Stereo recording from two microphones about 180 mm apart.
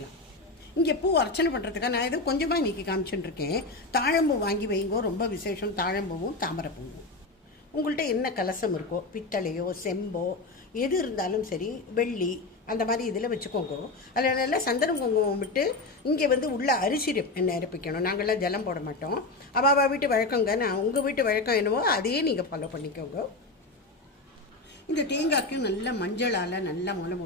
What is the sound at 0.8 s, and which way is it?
A woman's voice, 70° left (ahead or behind).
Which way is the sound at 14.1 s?
55° left (ahead or behind).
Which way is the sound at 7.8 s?
60° left (ahead or behind).